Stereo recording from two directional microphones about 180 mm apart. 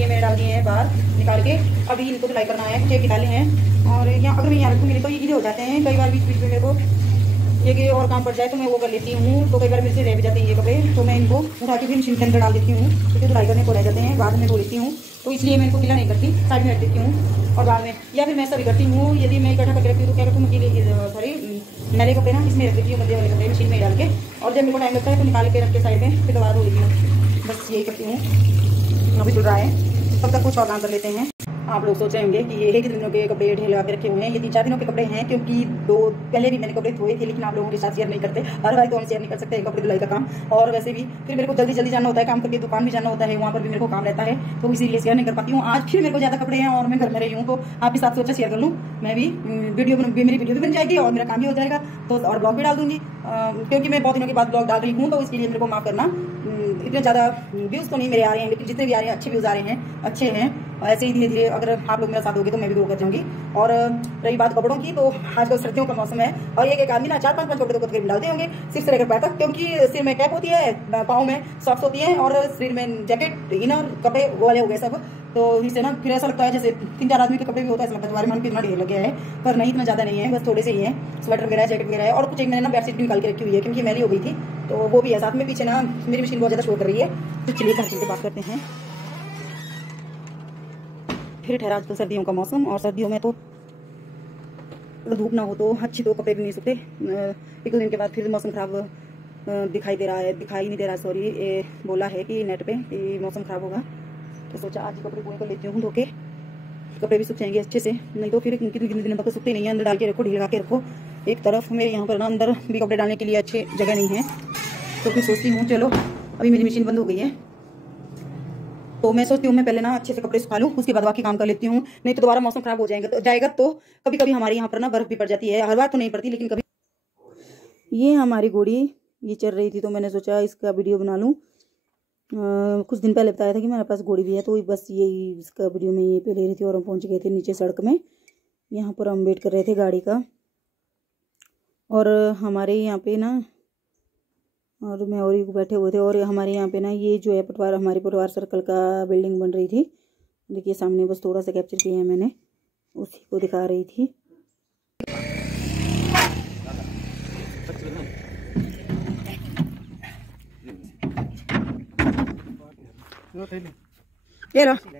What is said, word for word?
ये मैंने डाल दिए हैं बाहर निकाल के। अभी इनको धुलाई करना है, कुछ एक डाले हैं और यहाँ अगर मैं यहाँ रखूँगी तो ये गीले हो जाते हैं। कई बार बीच बीच में मेरे को ये कि और काम पड़ जाए तो मैं वो कर लेती हूँ, तो कई बार मेरे से रह भी जाते हैं ये कपड़े, तो मैं इनको उठा के फिर मशीन के अंदर डाल देती हूँ, क्योंकि धुलाई करने को रह जाते हैं, बाद में धो लेती हूँ, तो इसलिए मैं इनको गीला नहीं करती, साइड में रख देती हूँ और बाद में। या फिर मैं ऐसा भी करती हूँ, यदि मैं इकट्ठा करके रखती हूँ तो क्या करती हूँ गीले सॉरी नए कपड़े ना इसमें रख देती हूँ, गंदे वाले कपड़े मशीन में डाल के, और जब मेरे को टाइम लगता है तो निकाल के रख के साइड में फिर दोबारा धो लेती हूँ। बस यही करती हूँ। अभी धुल रहा है तब तक कुछ और काम कर लेते हैं। आप लोग सोच रहे होंगे कि ये एक दिनों के कपड़े ढेर लगा के रखे हुए हैं, ये तीन चार दिनों के कपड़े हैं, क्योंकि दो पहले भी मैंने कपड़े धोए थे, लेकिन आप लोगों के साथ शेयर नहीं करते। हर बार तो हम शेयर नहीं कर सकते कपड़े धुलाई का काम, और वैसे भी फिर मेरे को जल्दी जल्दी जाना होता है काम करके, दुकान भी जाना होता है, वहाँ पर भी मेरे को काम रहता है, तो इसीलिए शेयर नहीं कर पाती हूँ। आज फिर मेरे को ज़्यादा कपड़े हैं और मैं घर में रही हूँ, तो आपके साथ सोचा शेयर कर लूँ, मैं भी वीडियो मेरी वीडियो भी बन जाएगी और मेरा काम भी हो जाएगा, तो और ब्लॉग भी डाल दूँगी, क्योंकि मैं बहुत दिनों के बाद ब्लॉग डाल रही हूँ, तो इसके लिए मेरे को माफ़ करना। इतने ज़्यादा व्यूज़ तो नहीं मेरे आ रहे हैं, लेकिन जितने भी आ रहे हैं अच्छे व्यूज़ आ रहे हैं, अच्छे हैं। ऐसे ही धीरे धीरे अगर आप लोग मेरा साथ दोगे तो मैं भी ग्रो कर जाऊँगी। और रही बात कपड़ों की, तो आजकल सर्दियों का मौसम है और एक एक आदमी ना चार पांच पांच कपड़े तो कपड़े डालते होंगे, सिर से लेकर पैर तक, क्योंकि सिर में कैप होती है, पाँव में सॉक्स होती है और शरीर में जैकेट, इनर, कपड़े वो वाले हो गए सब, तो इससे ना फिर ऐसा लगता है जैसे तीन चार आदमी के कपड़े भी होता है, ऐसा लगता है हमारे मन पे इतना ढेर लग गया है, पर नहीं इतना ज़्यादा नहीं है, बस थोड़े से ही है। स्वेटर वगैरह, जैकेट वगैरह है, और कुछ एक मैंने ना बेडशीट निकाल के रखी हुई है, क्योंकि मैली हो गई थी, तो वो भी है साथ में। पीछे ना मेरी मशीन बहुत ज़्यादा शो कर रही है, तो चलिए घर चलते बात करते हैं। फिर ठहरा आजकल सर्दियों का मौसम, और सर्दियों में तो धूप ना हो तो अच्छी तो कपड़े भी नहीं सूखते। एक दो दिन के बाद फिर मौसम खराब दिखाई दे रहा है, दिखाई नहीं दे रहा सॉरी, ये बोला है कि नेट पे कि मौसम खराब होगा, तो सोचा आज कपड़े धोए कर लेती हूँ, धो के कपड़े भी सूख जाएंगे अच्छे से, नहीं तो फिर कितने कितने दिनों तक सूखते नहीं है। अंदर डाल के रखो, ढील लगा के रखो एक तरफ। मेरे यहाँ पर ना अंदर भी कपड़े डालने के लिए अच्छी जगह नहीं है, तो फिर सोचती हूँ चलो अभी मेरी मशीन बंद हो गई है, तो मैं सोचती हूँ मैं पहले ना अच्छे से कपड़े सुखा लूँ, उसके बाद बाकी काम कर लेती हूँ, नहीं तो दोबारा मौसम खराब हो जाएगा तो जाएगा तो कभी कभी हमारे यहाँ पर ना बर्फ भी पड़ जाती है, हर बार तो नहीं पड़ती लेकिन कभी। ये हमारी घोड़ी ये चल रही थी, तो मैंने सोचा इसका वीडियो बना लूँ। कुछ दिन पहले बताया था कि मेरे पास घोड़ी भी है, तो बस यही इसका वीडियो में ये पे ले रही थी, और हम पहुँच गए थे नीचे सड़क में। यहाँ पर हम वेट कर रहे थे गाड़ी का, और हमारे यहाँ पे ना, और मैं और बैठे हुए थे, और हमारे यहाँ पे ना ये जो है पटवार, हमारी पटवार सर्कल का बिल्डिंग बन रही थी। देखिए सामने बस थोड़ा सा कैप्चर किया है मैंने, उसी को दिखा रही थी। ये लो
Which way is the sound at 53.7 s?
15° left (ahead or behind).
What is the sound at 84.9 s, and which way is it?
A woman's voice, 15° left (ahead or behind).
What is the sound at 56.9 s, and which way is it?
A woman's voice, 15° left (ahead or behind).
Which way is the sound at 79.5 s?
15° left (ahead or behind).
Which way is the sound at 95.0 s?
10° left (ahead or behind).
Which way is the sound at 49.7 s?
15° left (ahead or behind).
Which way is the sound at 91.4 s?
5° left (ahead or behind).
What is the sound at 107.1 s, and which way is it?
Speech, 15° left (ahead or behind).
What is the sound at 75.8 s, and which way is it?
A woman's voice, 10° left (ahead or behind).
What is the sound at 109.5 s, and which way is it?
Speech, 5° left (ahead or behind).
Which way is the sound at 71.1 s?
10° left (ahead or behind).